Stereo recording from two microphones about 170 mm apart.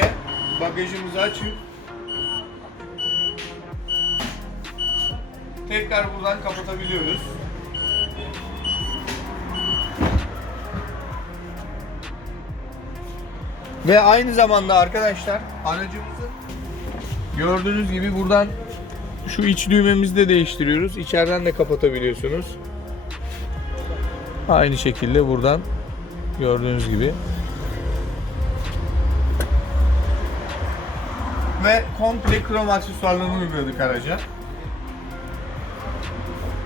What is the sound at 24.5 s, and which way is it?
Speech, 40° left (ahead or behind).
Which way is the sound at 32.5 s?
10° left (ahead or behind).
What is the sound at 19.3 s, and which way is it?
Speech, 45° left (ahead or behind).